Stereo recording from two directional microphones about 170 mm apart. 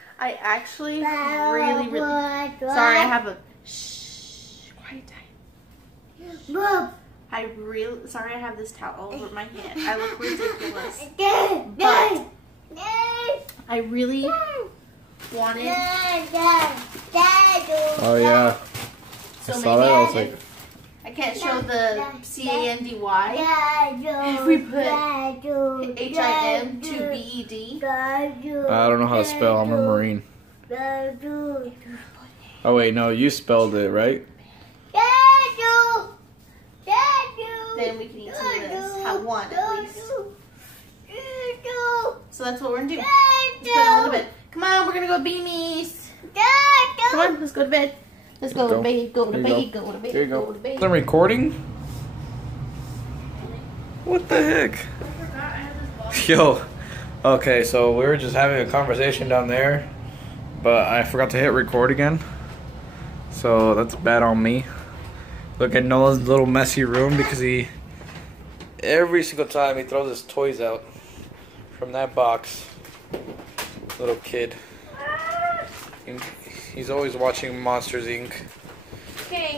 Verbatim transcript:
I actually really, really... Sorry, I have a... Shh, quiet time. I really... Sorry, I have this towel all over my head. I look ridiculous. But I really wanted... Oh, yeah. So I saw that. I was like... I can't show the C A N D Y if we put H I M to B E D. I don't know how to spell. I'm a Marine. Oh wait, no, you spelled it, right? Then we can eat some of this. Have one at least. So that's what we're going to do. Let's put it on to bed. Come on, we're going to go Beamies. Come on, let's go to bed. Let's go, go to bed, go to bed, go. go to bed, Here you go. go to bed. I'm recording? What the heck? I forgot I had this ball. Yo. Okay, so we were just having a conversation down there, but I forgot to hit record again. So that's bad on me. Look at Nolan's little messy room because he, every single time he throws his toys out from that box. Little kid. He's always watching Monsters, Incorporated. Okay.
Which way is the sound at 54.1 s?
10° left (ahead or behind).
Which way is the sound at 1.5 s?
10° left (ahead or behind).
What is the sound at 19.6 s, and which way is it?
Speech, 40° right (ahead or behind).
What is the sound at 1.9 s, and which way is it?
A child's voice, 5° right (ahead or behind).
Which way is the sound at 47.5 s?
15° right (ahead or behind).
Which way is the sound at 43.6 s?
5° right (ahead or behind).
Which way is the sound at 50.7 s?
5° left (ahead or behind).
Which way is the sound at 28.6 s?
40° right (ahead or behind).